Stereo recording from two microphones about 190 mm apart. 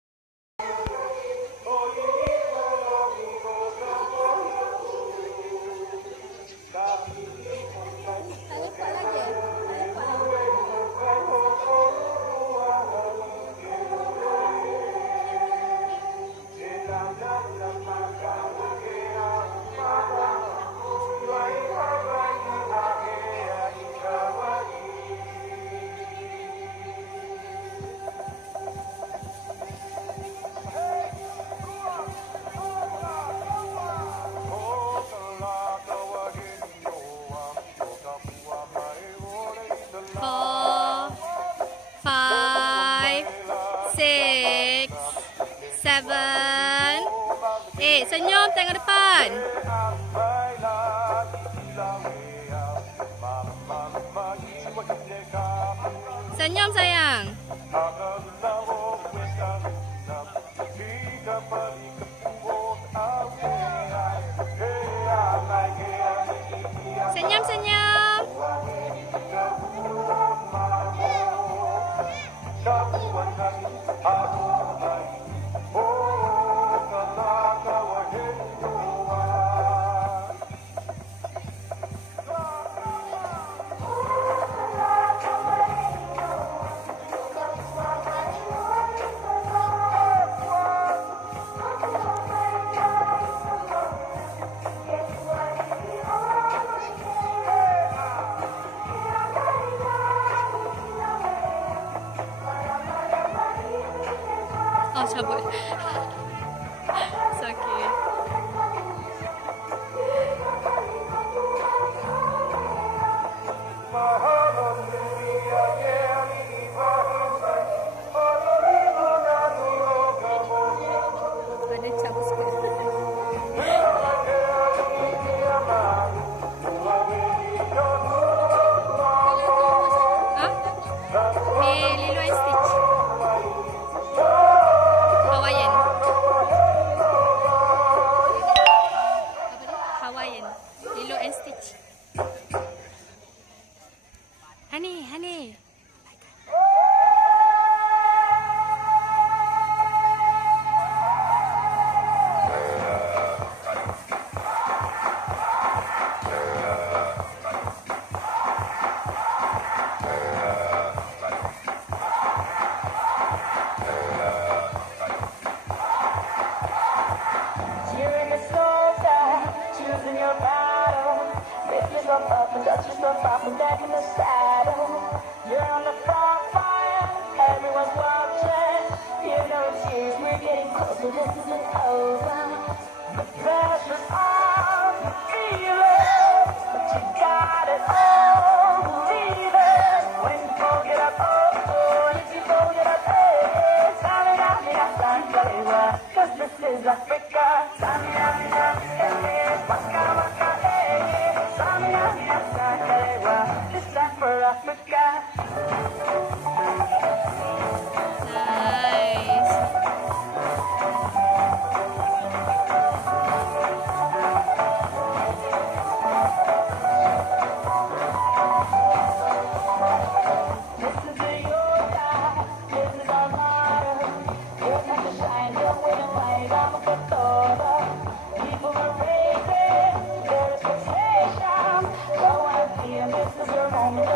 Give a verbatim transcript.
Seven, eight. Senyum, tengok depan. Senyum sayang. Senyum, senyum. Oh, cabut. Sakit. Ada cabut sikit. Lilo and Stitch. Honey, honey. Up and dust yourself off and back in the saddle. You're on the front fire, everyone's watching. You know it's years, we're getting closer, this isn't over. The pressure's on, feel it, but you got it all, believe it. When you fold it up, oh, oh, if you fold it up, hey, Samina, mina, sanjalewa, cause this is Africa. Samina, mina, hey, waka, waka, hey, Samina, mina, sanjalewa, this time for Africa. Nice. Listen to your God, this is our motto. You're not to shine, don't wait and fight, I'm a photo. People are raising their expectations. Go on, this is your moment.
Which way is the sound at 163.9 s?
25° right (ahead or behind).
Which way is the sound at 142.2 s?
20° right (ahead or behind).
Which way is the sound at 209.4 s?
20° right (ahead or behind).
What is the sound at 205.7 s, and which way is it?
Music, 25° right (ahead or behind).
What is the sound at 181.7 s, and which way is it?
Music, 25° right (ahead or behind).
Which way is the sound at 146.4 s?
35° right (ahead or behind).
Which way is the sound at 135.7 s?
20° right (ahead or behind).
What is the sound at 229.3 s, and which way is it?
Music, 30° right (ahead or behind).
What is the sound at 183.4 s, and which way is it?
Music, 20° right (ahead or behind).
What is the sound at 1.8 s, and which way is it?
Chant, 40° right (ahead or behind).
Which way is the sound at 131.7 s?
5° left (ahead or behind).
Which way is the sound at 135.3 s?
Centre (ahead or behind).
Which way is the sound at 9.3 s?
45° right (ahead or behind).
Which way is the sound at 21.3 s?
20° right (ahead or behind).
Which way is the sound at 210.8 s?
20° right (ahead or behind).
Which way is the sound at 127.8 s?
20° right (ahead or behind).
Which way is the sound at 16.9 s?
30° right (ahead or behind).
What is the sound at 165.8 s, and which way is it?
Music, 25° right (ahead or behind).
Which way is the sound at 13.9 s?
35° right (ahead or behind).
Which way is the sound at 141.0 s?
5° left (ahead or behind).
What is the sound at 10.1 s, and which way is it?
Music, 45° right (ahead or behind).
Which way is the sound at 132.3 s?
15° right (ahead or behind).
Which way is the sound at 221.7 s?
30° right (ahead or behind).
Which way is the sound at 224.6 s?
30° right (ahead or behind).